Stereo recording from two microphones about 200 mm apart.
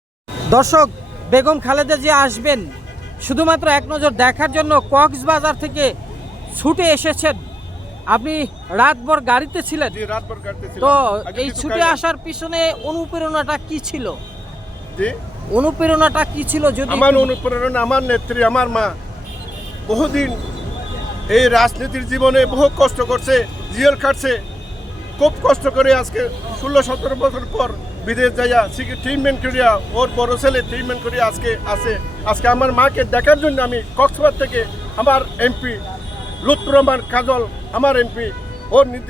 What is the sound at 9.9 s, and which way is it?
A man's voice, 5° left (ahead or behind).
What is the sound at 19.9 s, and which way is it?
A man's voice, centre (ahead or behind).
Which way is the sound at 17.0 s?
10° left (ahead or behind).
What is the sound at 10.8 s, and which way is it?
Speech, 5° right (ahead or behind).